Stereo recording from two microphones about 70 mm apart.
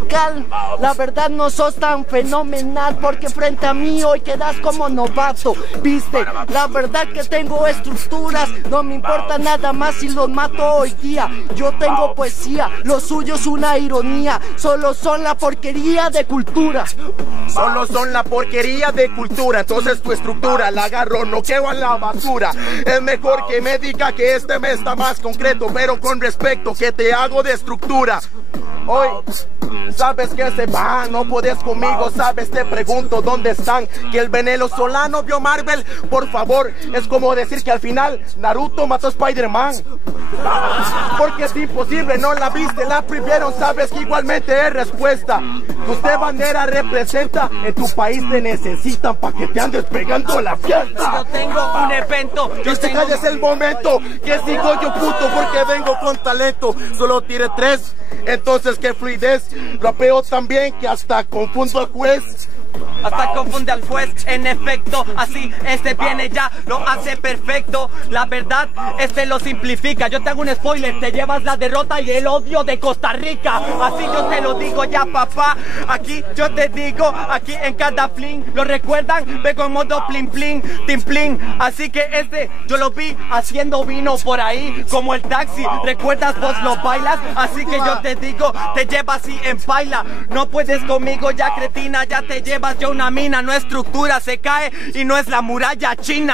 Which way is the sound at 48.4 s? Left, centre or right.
Centre.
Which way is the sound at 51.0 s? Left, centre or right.
Left.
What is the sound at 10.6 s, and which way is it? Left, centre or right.
Speech, centre.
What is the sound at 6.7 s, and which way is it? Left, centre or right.
Speech, centre.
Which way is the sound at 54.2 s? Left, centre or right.
Centre.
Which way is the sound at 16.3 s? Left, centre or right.
Centre.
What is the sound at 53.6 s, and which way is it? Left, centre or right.
Speech, centre.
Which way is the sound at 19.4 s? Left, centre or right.
Centre.